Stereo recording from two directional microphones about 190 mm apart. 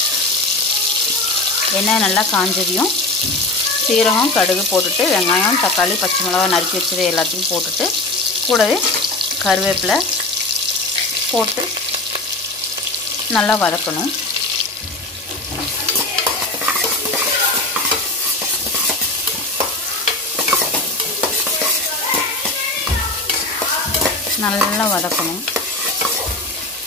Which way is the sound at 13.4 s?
10° left (ahead or behind).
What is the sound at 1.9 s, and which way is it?
Speech, 5° left (ahead or behind).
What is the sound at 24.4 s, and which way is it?
Stir, 15° left (ahead or behind).